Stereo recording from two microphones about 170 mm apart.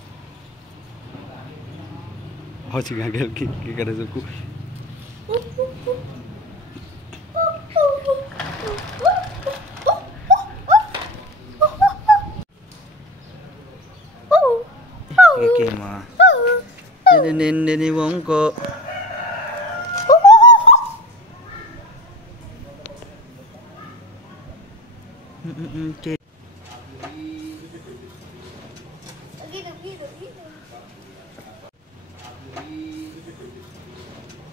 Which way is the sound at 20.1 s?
25° left (ahead or behind).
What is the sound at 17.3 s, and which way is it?
Mantra, 5° right (ahead or behind).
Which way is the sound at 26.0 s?
Centre (ahead or behind).